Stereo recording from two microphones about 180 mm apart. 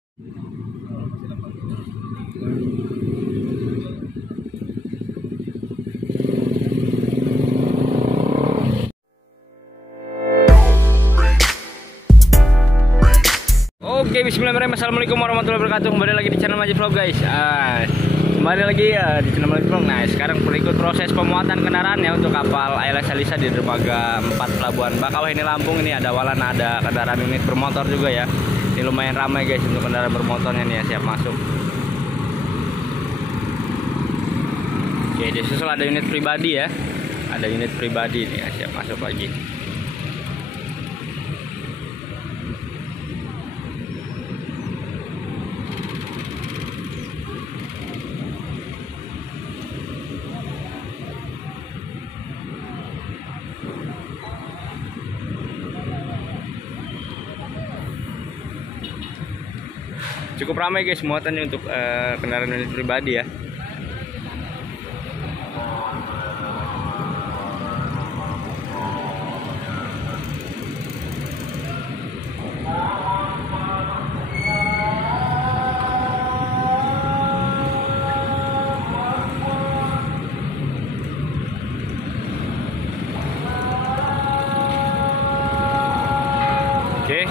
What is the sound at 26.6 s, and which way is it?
Speech, 5° right (ahead or behind).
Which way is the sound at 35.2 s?
5° left (ahead or behind).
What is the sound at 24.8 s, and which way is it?
Speech, 10° left (ahead or behind).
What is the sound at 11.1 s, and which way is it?
Music, centre (ahead or behind).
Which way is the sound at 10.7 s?
10° right (ahead or behind).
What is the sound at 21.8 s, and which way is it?
Speech, 5° right (ahead or behind).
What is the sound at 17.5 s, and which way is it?
Speech, centre (ahead or behind).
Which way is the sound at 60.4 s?
5° right (ahead or behind).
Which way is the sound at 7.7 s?
40° right (ahead or behind).